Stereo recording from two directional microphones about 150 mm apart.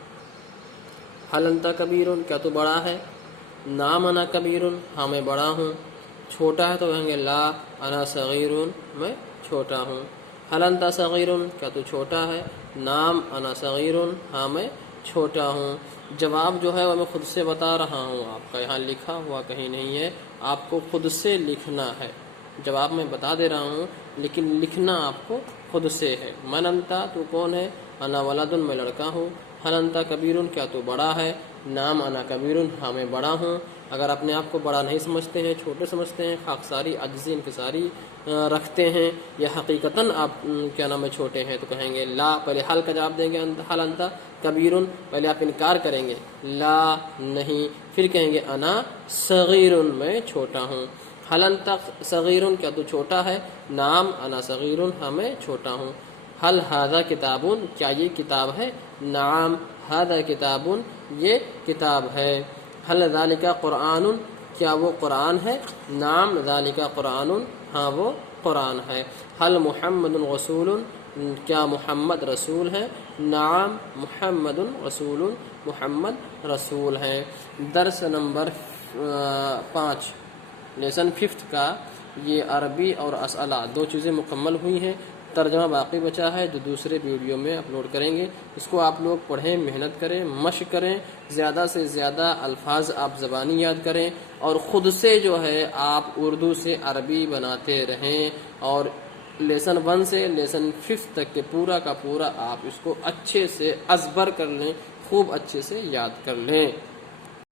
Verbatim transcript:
हल अंता कबीरुन, क्या तो बड़ा है। नाम अना कबीरुन, हाँ मैं बड़ा हूँ। छोटा है तो कहेंगे ला अना सगीरुन, मैं छोटा हूँ। हल अंता सगीरुन, क्या तो छोटा है। नाम अना सगीरुन, हाँ मैं छोटा हूँ। जवाब जो है वह मैं खुद से बता रहा हूँ, आपका यहाँ लिखा हुआ कहीं नहीं है, आपको खुद से लिखना है। जवाब मैं बता दे रहा हूँ लेकिन लिखना आपको खुद से है। मन अंता, तू कौन है। अना वलदुन, मैं लड़का हूँ। हल अंता कबीरुन, क्या तू बड़ा है। नाम अना कबीरुन, हाँ मैं बड़ा हूँ। अगर अपने आप को बड़ा नहीं समझते हैं, छोटे समझते हैं, खाकसारी अज्जी इंकिसारी रखते हैं या हकीकतन आप क्या नाम है छोटे हैं, तो कहेंगे ला, पहले हल का जवाब देंगे हल अंता कबीरुन, पहले आप इनकार करेंगे ला नहीं, फिर कहेंगे अना सगीरुन, मैं छोटा हूँ। हल अंता सगीरुन, क्या तू छोटा है। नाम अना सगीरुन, हाँ मैं छोटा हूँ। हल हादा किताबुन, क्या ये किताब है। नाम हादा किताबुन, ये किताब है। हल ज़ालिका कुरानुन, क्या वो कुरान है। नाम ज़ालिका कुरानुन, हाँ वो कुरान है। हल मुहम्मदुन रसूलुन, क्या मुहम्मद रसूल है। नाम मुहम्मदुन रसूलुन, मुहम्मद रसूल है। दर्स नंबर पाँच, लेसन फिफ्थ का ये अरबी और असअला दो चीज़ें मुकम्मल हुई हैं। तर्जमा बाकी बचा है जो दूसरे वीडियो में अपलोड करेंगे। इसको आप लोग पढ़ें, मेहनत करें, मश्क करें, ज़्यादा से ज़्यादा अल्फाज आप ज़बानी याद करें और ख़ुद से जो है आप उर्दू से अरबी बनाते रहें। और लेसन वन से लेसन फिफ्थ तक के पूरा का पूरा आप इसको अच्छे से अज़बर कर लें, खूब अच्छे से याद कर लें।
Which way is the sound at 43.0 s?
15° left (ahead or behind).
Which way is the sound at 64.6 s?
20° left (ahead or behind).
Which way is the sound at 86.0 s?
15° left (ahead or behind).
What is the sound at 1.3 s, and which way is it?
A man's voice, 20° left (ahead or behind).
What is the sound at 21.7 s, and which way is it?
Speech, 15° left (ahead or behind).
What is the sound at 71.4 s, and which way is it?
A man's voice, 15° left (ahead or behind).